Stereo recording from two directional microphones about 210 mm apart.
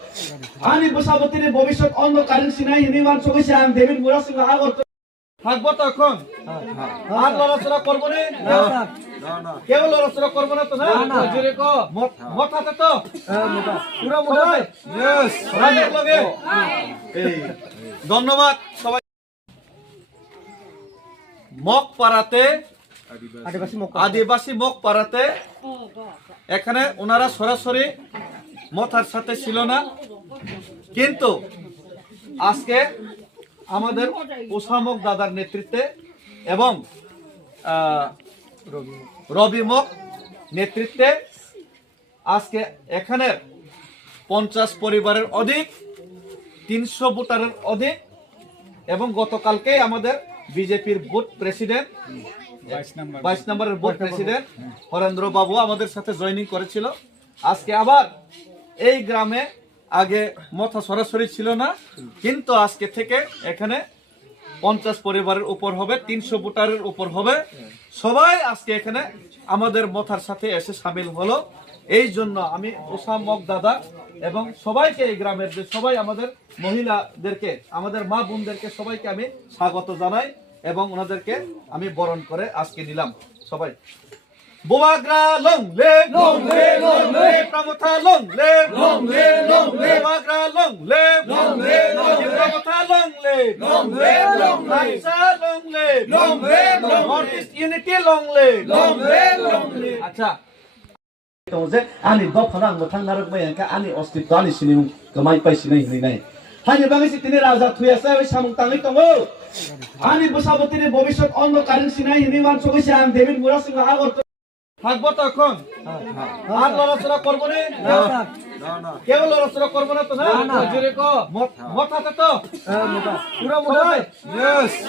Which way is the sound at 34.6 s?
25° left (ahead or behind).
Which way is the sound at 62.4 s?
25° left (ahead or behind).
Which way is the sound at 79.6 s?
25° left (ahead or behind).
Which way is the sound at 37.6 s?
10° left (ahead or behind).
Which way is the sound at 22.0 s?
25° left (ahead or behind).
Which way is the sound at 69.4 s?
20° left (ahead or behind).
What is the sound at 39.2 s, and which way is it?
Speech, 20° left (ahead or behind).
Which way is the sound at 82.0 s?
5° left (ahead or behind).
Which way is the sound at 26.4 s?
20° left (ahead or behind).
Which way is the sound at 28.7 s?
20° left (ahead or behind).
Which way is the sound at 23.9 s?
25° left (ahead or behind).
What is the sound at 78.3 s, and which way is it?
Speech, 5° left (ahead or behind).